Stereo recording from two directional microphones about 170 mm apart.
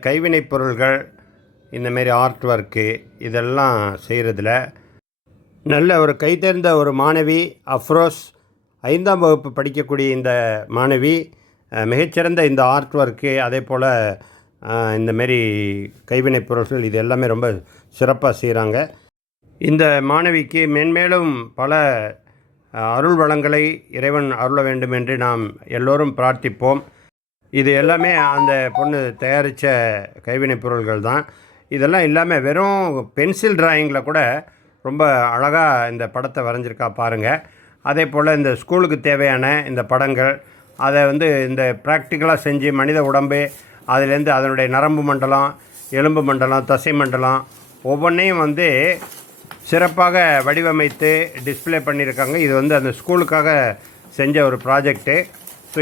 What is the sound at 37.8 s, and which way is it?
Speech, 10° left (ahead or behind).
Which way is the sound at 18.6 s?
25° left (ahead or behind).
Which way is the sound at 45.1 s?
15° left (ahead or behind).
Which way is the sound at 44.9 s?
Centre (ahead or behind).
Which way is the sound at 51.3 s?
10° left (ahead or behind).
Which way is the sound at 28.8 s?
25° left (ahead or behind).